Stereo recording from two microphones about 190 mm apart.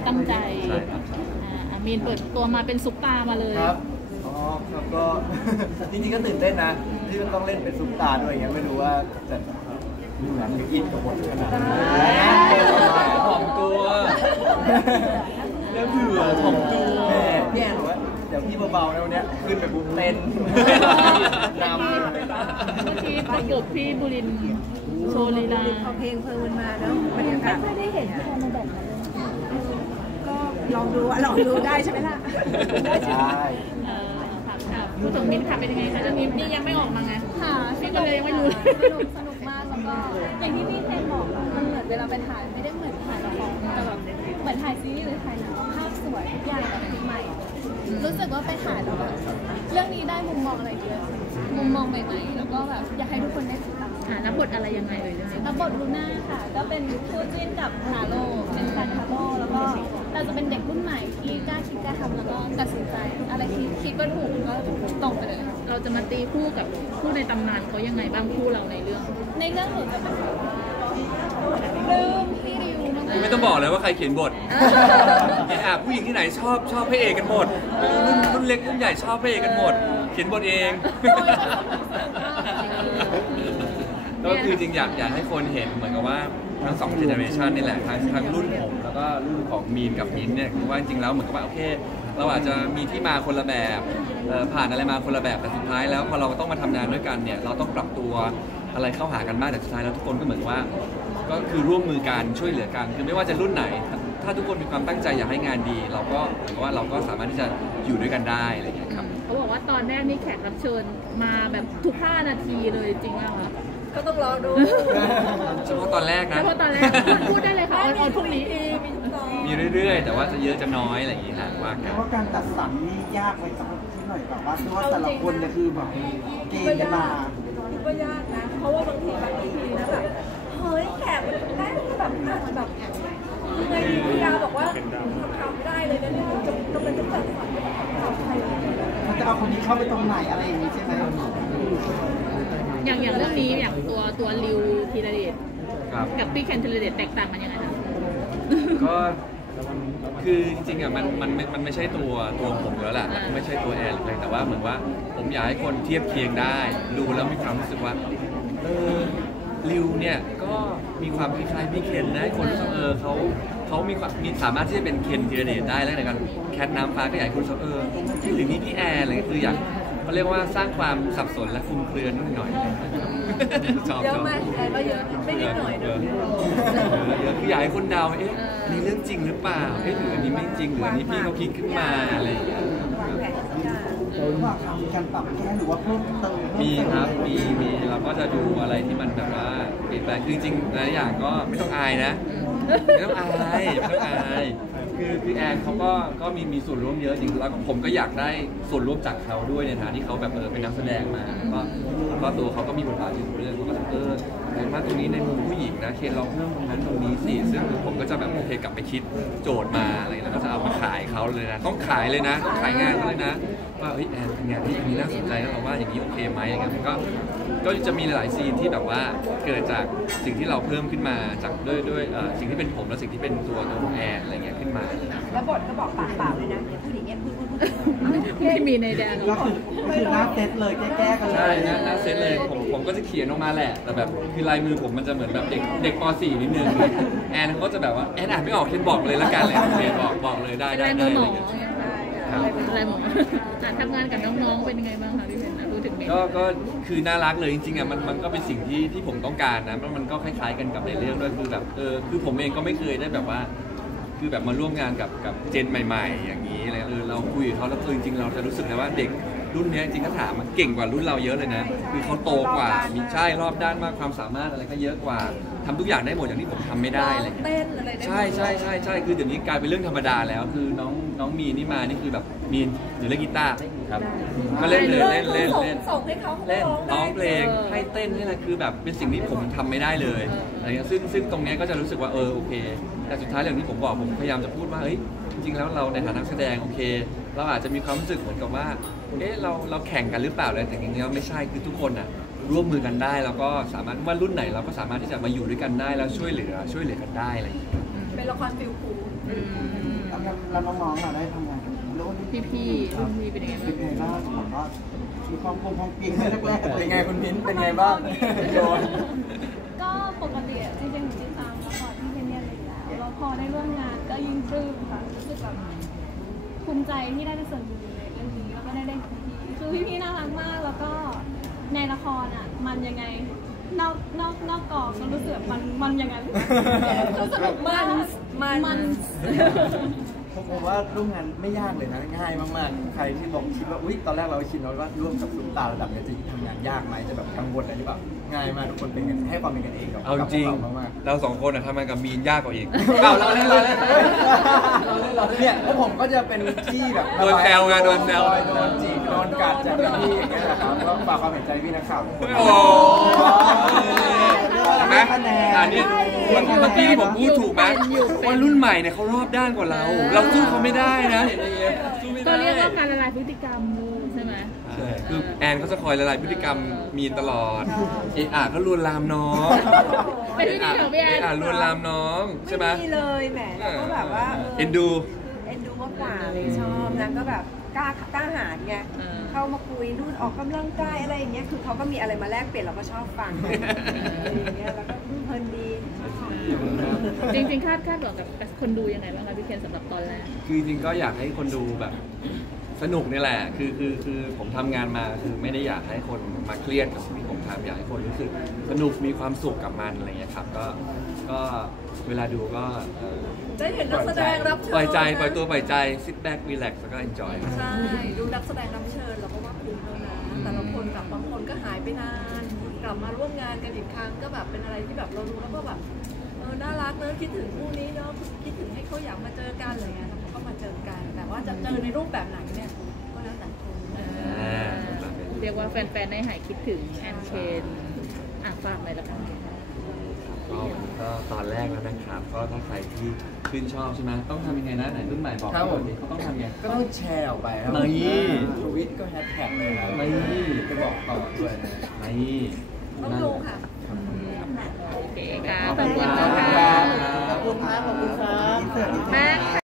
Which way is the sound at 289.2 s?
Centre (ahead or behind).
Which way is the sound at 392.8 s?
Centre (ahead or behind).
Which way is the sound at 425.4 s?
50° right (ahead or behind).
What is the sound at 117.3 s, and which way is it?
Chatter, 50° right (ahead or behind).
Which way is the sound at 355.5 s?
Centre (ahead or behind).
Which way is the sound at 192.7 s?
55° right (ahead or behind).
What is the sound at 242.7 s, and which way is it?
A woman's voice, 60° right (ahead or behind).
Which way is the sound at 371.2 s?
5° left (ahead or behind).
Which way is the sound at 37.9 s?
45° right (ahead or behind).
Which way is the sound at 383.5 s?
Centre (ahead or behind).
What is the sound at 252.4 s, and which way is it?
Speech, centre (ahead or behind).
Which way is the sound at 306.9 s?
15° left (ahead or behind).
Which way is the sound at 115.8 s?
Centre (ahead or behind).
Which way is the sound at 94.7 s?
Centre (ahead or behind).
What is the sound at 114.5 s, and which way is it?
Speech, 55° right (ahead or behind).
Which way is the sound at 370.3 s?
55° right (ahead or behind).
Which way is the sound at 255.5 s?
Centre (ahead or behind).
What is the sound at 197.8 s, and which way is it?
Speech, centre (ahead or behind).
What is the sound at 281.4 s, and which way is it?
A man's voice, centre (ahead or behind).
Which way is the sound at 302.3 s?
55° right (ahead or behind).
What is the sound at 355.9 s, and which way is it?
Chatter, 15° left (ahead or behind).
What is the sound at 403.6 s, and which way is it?
A woman's voice, 10° left (ahead or behind).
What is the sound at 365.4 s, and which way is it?
Speech, centre (ahead or behind).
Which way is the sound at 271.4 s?
Centre (ahead or behind).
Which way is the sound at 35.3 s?
45° right (ahead or behind).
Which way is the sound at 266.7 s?
Centre (ahead or behind).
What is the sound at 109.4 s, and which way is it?
A woman's voice, 55° right (ahead or behind).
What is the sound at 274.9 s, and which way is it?
A man's voice, centre (ahead or behind).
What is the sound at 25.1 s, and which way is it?
A man's voice, 40° right (ahead or behind).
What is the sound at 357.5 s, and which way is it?
Speech, 5° left (ahead or behind).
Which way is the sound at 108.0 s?
Centre (ahead or behind).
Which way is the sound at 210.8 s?
Centre (ahead or behind).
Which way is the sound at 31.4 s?
45° right (ahead or behind).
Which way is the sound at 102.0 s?
Centre (ahead or behind).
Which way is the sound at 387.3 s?
55° right (ahead or behind).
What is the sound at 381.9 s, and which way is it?
A woman's voice, 10° right (ahead or behind).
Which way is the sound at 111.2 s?
55° right (ahead or behind).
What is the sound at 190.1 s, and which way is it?
Speech, centre (ahead or behind).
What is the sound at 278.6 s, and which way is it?
A man's voice, centre (ahead or behind).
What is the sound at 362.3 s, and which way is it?
A woman's voice, 55° right (ahead or behind).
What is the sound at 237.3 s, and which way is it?
Speech, centre (ahead or behind).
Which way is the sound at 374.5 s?
Centre (ahead or behind).